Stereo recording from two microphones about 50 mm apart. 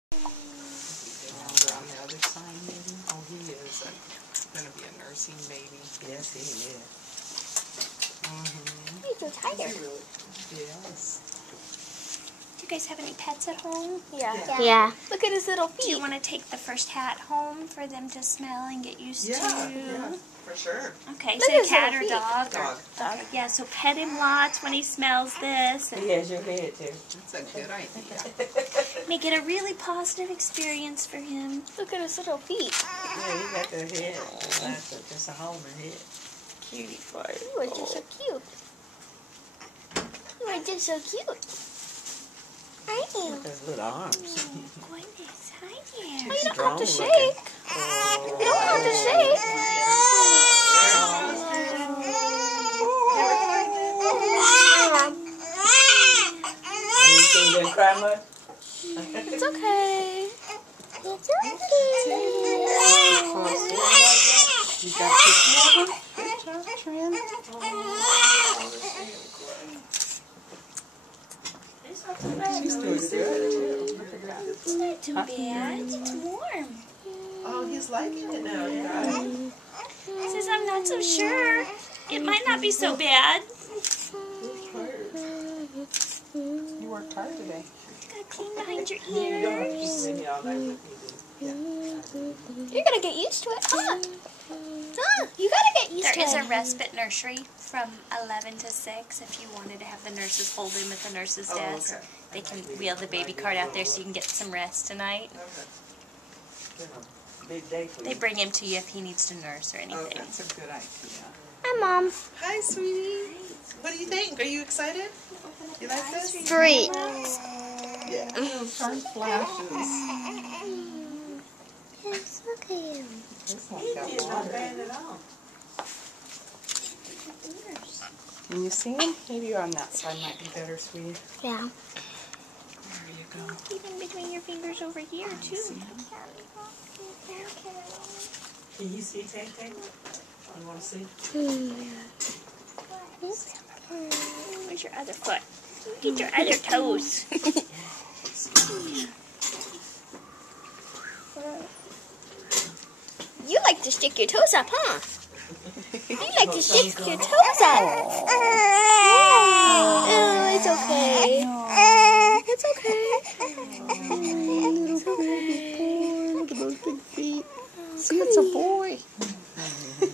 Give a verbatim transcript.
On the other side, maybe. Oh, he is going to be a nursing baby. Yes, he is. Mm-hmm. He's so tired. Really, yes. Do you guys have any pets at home? Yeah. yeah. Yeah. Look at his little feet. Do you want to take the first hat home for them to smell and get used yeah, to? Yeah, for sure. Okay, Look so cat or dog? Dog. Dog. Okay, yeah, so pet him lots when he smells this. And he has your head, too. That's a good idea. Make it a really positive experience for him. Look at his little feet. Yeah, he got their head. That's a, just a home in head. Cutie part. You are just so cute. You are just so cute. Aren't you? Look at his little arms. Oh, goodness. Hi there. Oh, you don't have to shake. Oh. You don't have to shake. Are you think you're going to cry much? It's okay. It's okay. You got a picture of him? Good job, Trin. She's doing good. It's not too bad. It's warm. Oh, he's liking it now, you guys. He says, I'm not so sure. It might not be so bad. You worked hard today. Gotta clean behind your ears. You're gonna get used to it, huh? Huh? You gotta get used to it. There is a respite nursery from eleven to six if you wanted to have the nurses hold him at the nurse's oh, desk. Okay. They can wheel the baby cart out there so you can get some rest tonight. Okay. They bring him to you if he needs to nurse or anything. Oh, that's a good idea. Hi, Mom. Hi, sweetie. What do you think? Are you excited? You like this? Great. Yeah. Sun flashes. Yes, look at him. This one got not bad at all. Can you see him? Maybe on that side might be better, sweetie. Yeah. There you go. Even between your fingers over here, too. Can you see Tank Tank? You want to see? Hmm. Where's your other foot? Get your other toes. You like to stick your toes up, huh? You like to stick your toes up. Oh, it's okay. It's okay. It's okay. Look at those big feet. See, it's a boy.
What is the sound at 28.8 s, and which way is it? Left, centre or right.
Speech, right.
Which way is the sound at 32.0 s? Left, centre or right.
Left.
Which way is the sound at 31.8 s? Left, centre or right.
Left.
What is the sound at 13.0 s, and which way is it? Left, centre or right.
A woman's voice, right.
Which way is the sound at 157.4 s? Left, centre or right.
Left.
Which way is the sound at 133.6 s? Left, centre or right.
Right.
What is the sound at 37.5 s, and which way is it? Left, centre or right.
Speech, left.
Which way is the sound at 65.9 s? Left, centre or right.
Centre.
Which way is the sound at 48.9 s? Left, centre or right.
Left.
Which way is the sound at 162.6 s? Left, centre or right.
Left.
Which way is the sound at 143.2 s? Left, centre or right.
Left.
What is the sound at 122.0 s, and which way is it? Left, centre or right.
Children playing, left.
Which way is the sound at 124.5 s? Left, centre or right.
Centre.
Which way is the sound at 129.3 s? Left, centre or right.
Centre.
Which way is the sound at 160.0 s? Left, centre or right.
Left.